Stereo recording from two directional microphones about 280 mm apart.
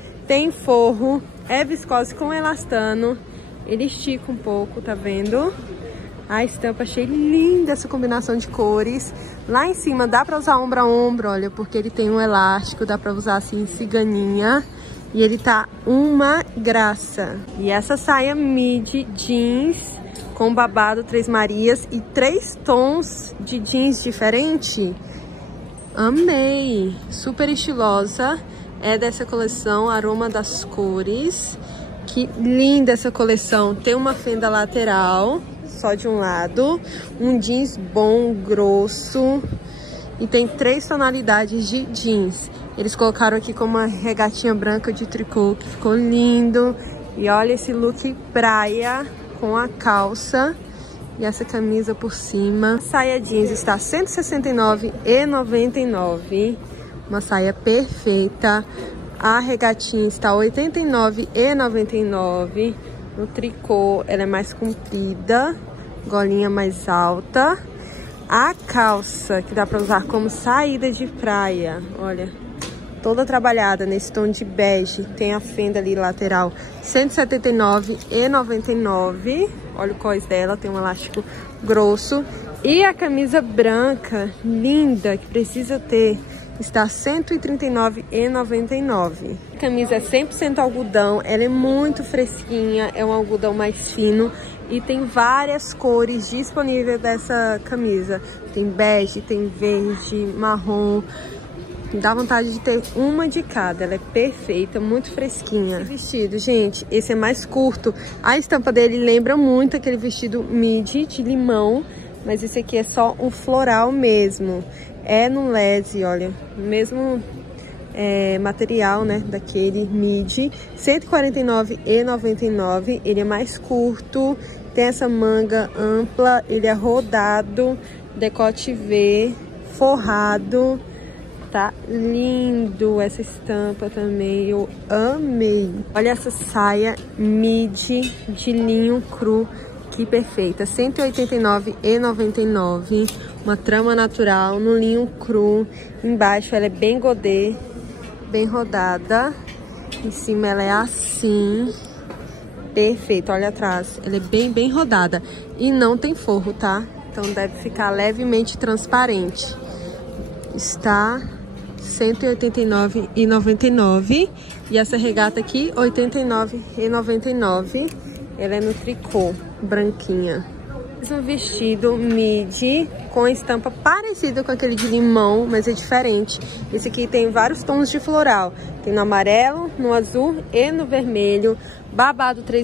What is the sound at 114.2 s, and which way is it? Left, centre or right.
Speech, centre.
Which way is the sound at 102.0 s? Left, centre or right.
Centre.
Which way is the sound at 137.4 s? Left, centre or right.
Centre.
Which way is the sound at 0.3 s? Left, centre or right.
Centre.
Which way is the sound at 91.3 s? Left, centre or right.
Centre.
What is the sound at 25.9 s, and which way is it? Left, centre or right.
A woman's voice, centre.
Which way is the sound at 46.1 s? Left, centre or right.
Centre.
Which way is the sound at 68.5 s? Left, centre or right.
Centre.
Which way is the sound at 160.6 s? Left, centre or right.
Centre.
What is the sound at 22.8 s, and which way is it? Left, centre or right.
A woman's voice, centre.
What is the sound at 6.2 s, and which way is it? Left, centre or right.
A woman's voice, centre.